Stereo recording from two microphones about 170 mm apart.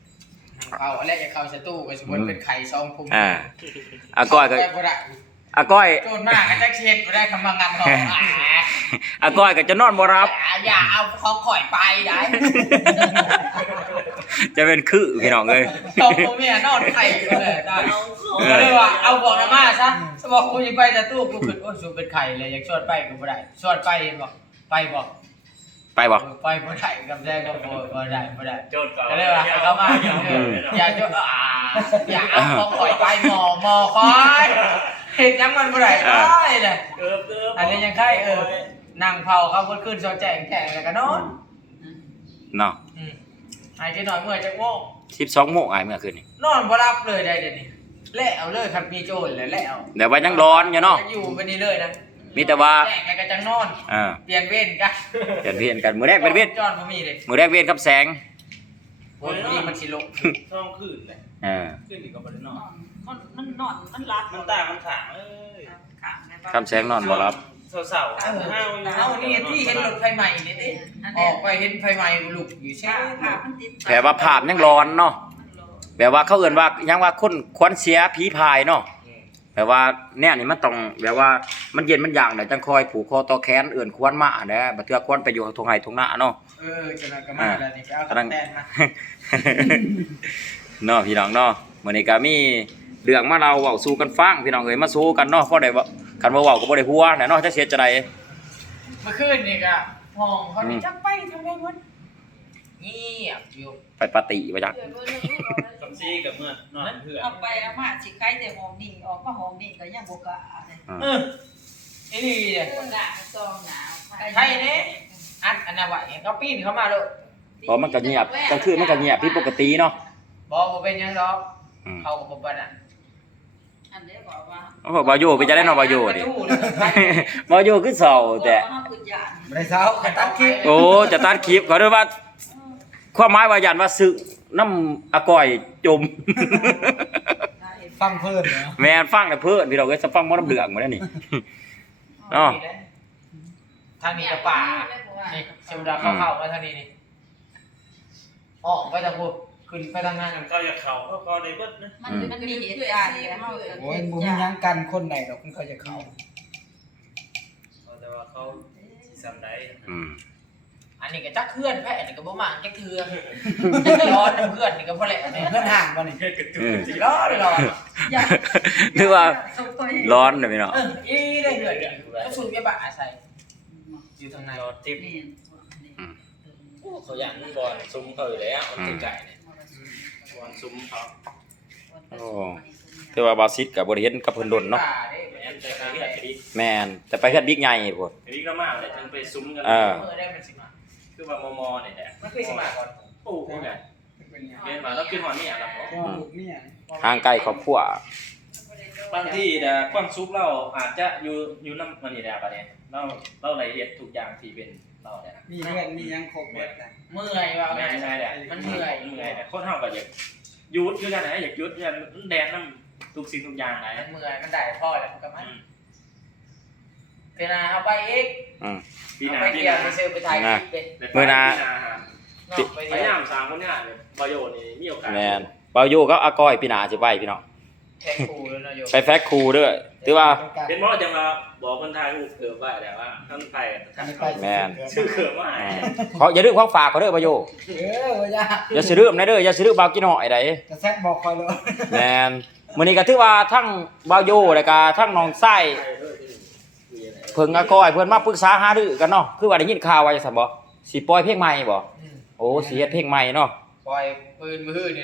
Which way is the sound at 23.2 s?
5° left (ahead or behind).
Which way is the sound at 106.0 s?
50° right (ahead or behind).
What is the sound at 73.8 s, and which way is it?
A man's voice, centre (ahead or behind).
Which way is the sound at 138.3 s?
Centre (ahead or behind).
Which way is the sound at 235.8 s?
15° left (ahead or behind).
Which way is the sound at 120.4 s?
5° left (ahead or behind).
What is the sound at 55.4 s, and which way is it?
A man's voice, 5° right (ahead or behind).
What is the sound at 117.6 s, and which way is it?
A man's voice, 15° right (ahead or behind).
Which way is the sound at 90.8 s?
Centre (ahead or behind).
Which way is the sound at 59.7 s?
10° left (ahead or behind).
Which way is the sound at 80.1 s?
15° left (ahead or behind).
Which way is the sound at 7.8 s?
5° left (ahead or behind).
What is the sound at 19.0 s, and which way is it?
Speech, 10° left (ahead or behind).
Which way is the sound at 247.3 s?
Centre (ahead or behind).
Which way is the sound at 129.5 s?
10° left (ahead or behind).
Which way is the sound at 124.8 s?
10° left (ahead or behind).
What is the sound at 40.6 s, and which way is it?
A man's voice, centre (ahead or behind).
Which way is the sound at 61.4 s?
10° right (ahead or behind).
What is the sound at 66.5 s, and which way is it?
A man's voice, centre (ahead or behind).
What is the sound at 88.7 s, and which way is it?
A man's voice, 10° left (ahead or behind).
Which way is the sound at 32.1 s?
5° left (ahead or behind).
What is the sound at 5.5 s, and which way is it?
Speech, 15° left (ahead or behind).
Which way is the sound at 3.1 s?
Centre (ahead or behind).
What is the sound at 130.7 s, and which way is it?
A man's voice, 5° left (ahead or behind).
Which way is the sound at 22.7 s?
5° left (ahead or behind).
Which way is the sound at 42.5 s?
Centre (ahead or behind).